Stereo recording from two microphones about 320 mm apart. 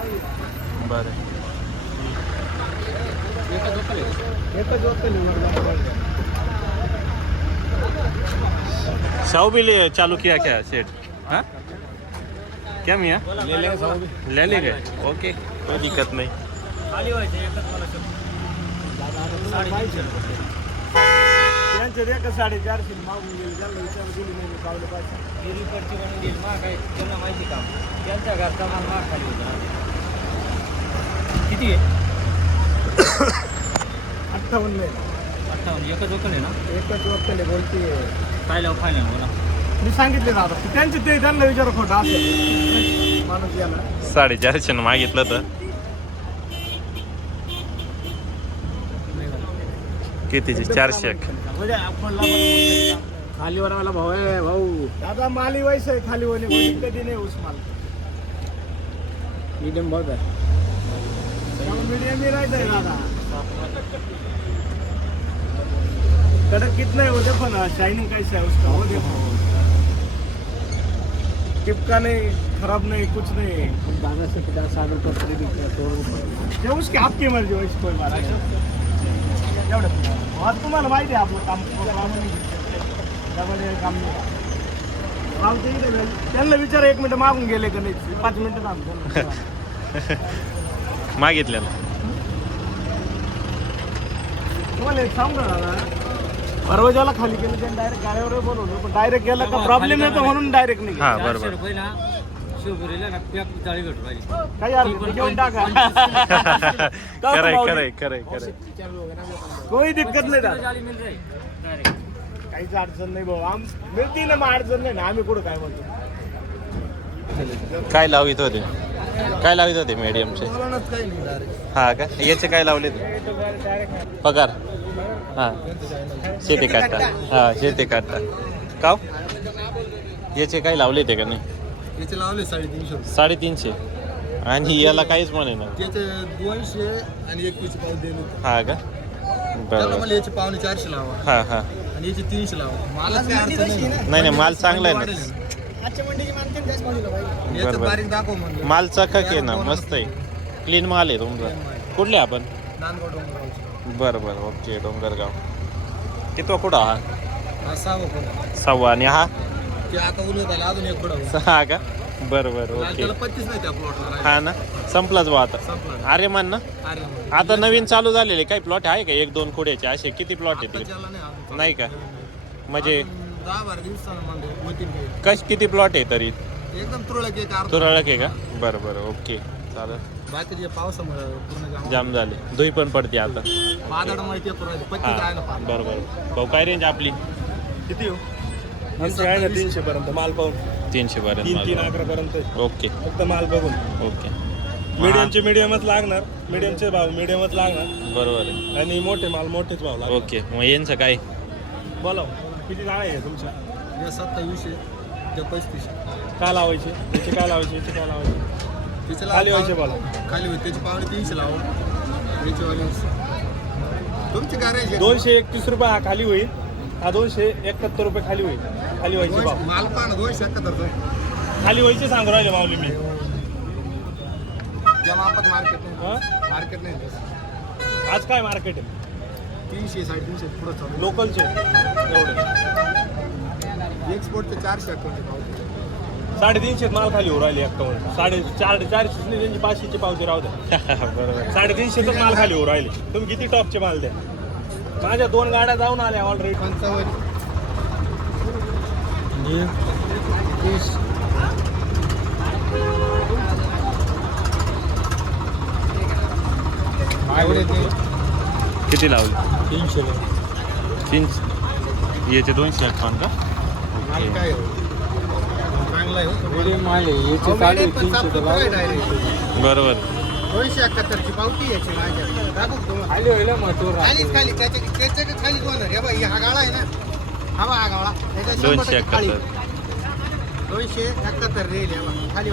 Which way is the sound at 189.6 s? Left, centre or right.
Centre.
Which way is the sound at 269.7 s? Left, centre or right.
Centre.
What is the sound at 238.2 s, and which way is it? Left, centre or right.
A man's voice, centre.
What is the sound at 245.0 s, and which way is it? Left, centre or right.
Speech, centre.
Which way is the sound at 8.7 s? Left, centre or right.
Centre.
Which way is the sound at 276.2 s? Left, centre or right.
Centre.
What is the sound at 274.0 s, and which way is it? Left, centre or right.
Speech, centre.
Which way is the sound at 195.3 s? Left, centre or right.
Right.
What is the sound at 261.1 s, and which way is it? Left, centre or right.
Speech, right.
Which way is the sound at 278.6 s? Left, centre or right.
Right.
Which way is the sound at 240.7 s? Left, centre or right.
Right.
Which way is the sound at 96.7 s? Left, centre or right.
Centre.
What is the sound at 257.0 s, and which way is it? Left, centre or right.
Vehicle, centre.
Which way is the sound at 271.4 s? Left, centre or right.
Centre.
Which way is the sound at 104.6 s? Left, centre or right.
Centre.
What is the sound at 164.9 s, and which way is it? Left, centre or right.
Speech, centre.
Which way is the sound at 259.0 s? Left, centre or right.
Right.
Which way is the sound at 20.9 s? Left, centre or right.
Left.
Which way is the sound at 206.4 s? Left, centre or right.
Centre.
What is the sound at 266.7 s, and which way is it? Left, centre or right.
Speech, centre.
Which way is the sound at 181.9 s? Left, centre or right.
Centre.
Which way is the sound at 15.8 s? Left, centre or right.
Centre.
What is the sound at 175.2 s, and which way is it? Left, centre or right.
Speech, centre.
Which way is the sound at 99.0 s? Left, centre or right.
Centre.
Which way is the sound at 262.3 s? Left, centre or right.
Right.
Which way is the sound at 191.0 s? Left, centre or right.
Right.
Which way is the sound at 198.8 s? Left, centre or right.
Centre.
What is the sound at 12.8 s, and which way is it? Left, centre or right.
Speech, right.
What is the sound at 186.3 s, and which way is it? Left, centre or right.
Speech, right.